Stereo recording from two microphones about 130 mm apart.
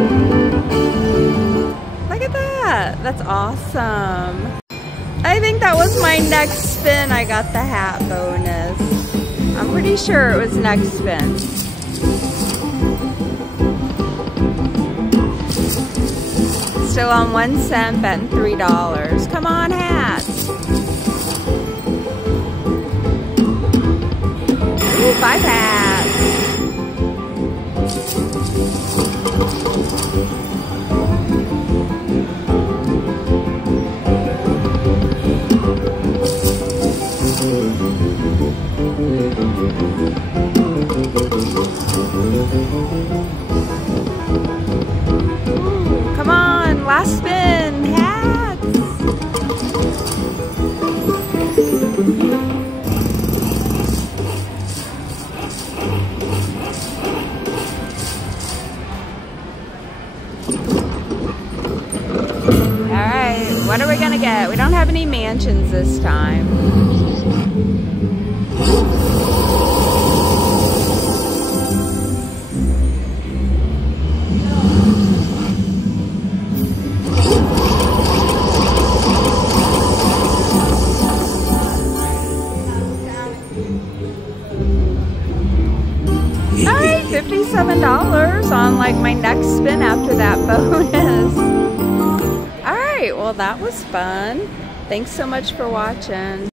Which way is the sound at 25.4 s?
Centre (ahead or behind).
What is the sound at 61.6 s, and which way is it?
Mechanisms, 25° left (ahead or behind).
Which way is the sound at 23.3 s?
35° right (ahead or behind).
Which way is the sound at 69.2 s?
30° left (ahead or behind).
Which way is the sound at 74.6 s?
30° right (ahead or behind).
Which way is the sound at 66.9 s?
20° left (ahead or behind).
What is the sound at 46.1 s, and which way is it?
Music, centre (ahead or behind).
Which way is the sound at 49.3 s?
25° left (ahead or behind).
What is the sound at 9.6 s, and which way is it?
A woman's voice, centre (ahead or behind).